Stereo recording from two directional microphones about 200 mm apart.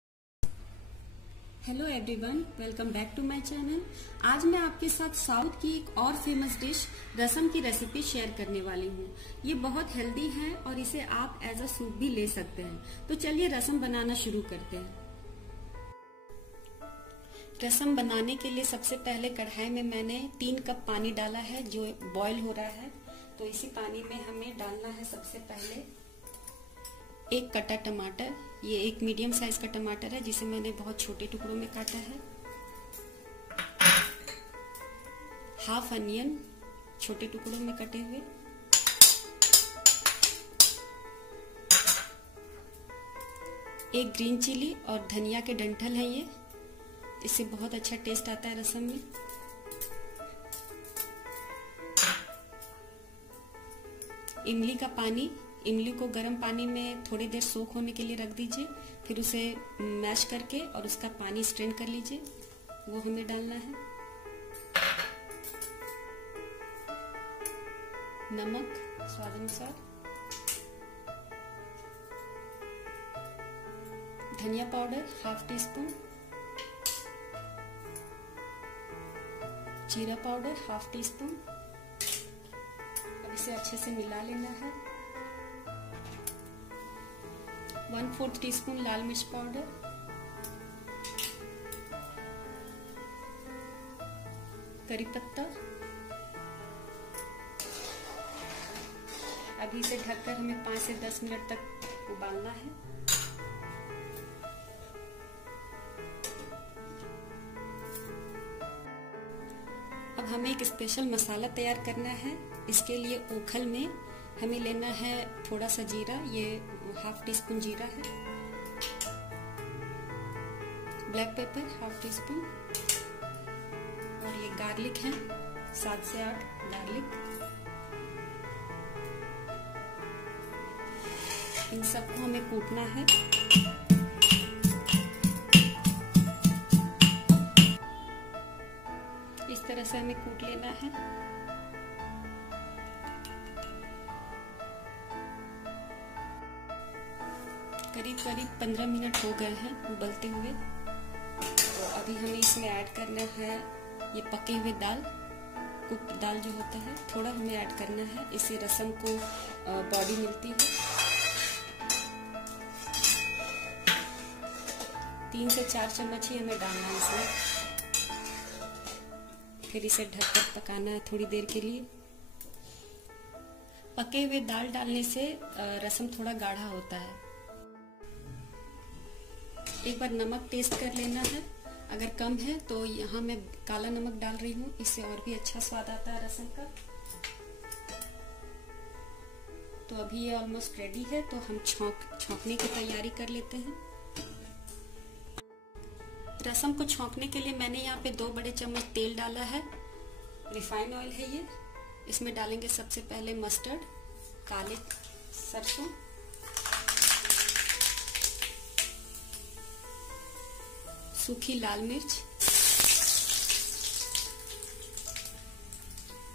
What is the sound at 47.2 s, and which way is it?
A woman's voice, 40° right (ahead or behind).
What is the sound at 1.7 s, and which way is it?
A woman's voice, 50° left (ahead or behind).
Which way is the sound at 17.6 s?
35° right (ahead or behind).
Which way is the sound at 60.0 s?
45° right (ahead or behind).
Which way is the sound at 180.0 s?
40° right (ahead or behind).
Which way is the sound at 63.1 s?
45° right (ahead or behind).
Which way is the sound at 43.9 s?
40° right (ahead or behind).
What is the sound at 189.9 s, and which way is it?
A woman's voice, 55° right (ahead or behind).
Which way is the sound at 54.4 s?
40° right (ahead or behind).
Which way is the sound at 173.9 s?
40° right (ahead or behind).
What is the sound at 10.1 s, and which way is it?
A woman's voice, 40° left (ahead or behind).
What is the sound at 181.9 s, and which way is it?
A woman's voice, 50° right (ahead or behind).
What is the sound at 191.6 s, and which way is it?
A woman's voice, 45° right (ahead or behind).